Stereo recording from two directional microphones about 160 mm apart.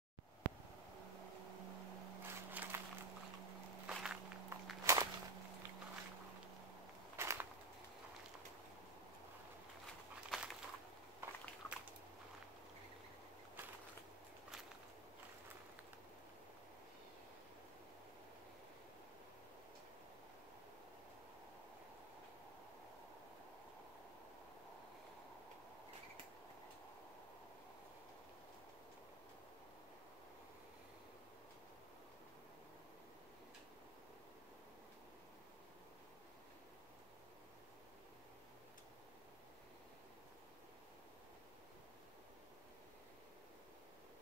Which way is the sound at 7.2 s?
15° right (ahead or behind).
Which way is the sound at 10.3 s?
Centre (ahead or behind).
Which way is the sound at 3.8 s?
5° right (ahead or behind).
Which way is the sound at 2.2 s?
10° right (ahead or behind).